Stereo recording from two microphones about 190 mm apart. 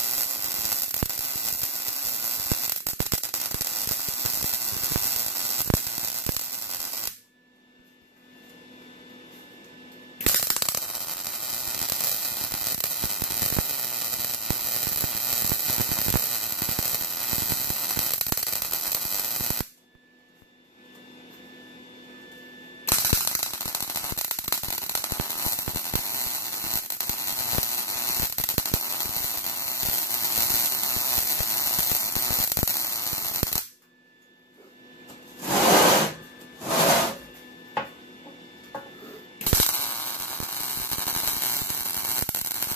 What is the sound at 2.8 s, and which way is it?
Static, 10° right (ahead or behind).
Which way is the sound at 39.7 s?
10° left (ahead or behind).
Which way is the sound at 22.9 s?
15° left (ahead or behind).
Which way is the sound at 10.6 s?
Centre (ahead or behind).